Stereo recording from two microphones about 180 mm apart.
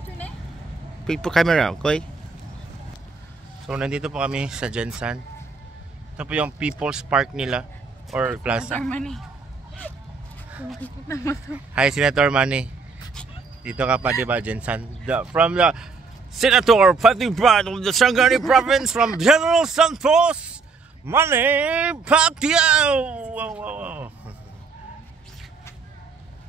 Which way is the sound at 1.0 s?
5° left (ahead or behind).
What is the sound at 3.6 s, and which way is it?
A man's voice, 5° right (ahead or behind).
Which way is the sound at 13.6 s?
5° right (ahead or behind).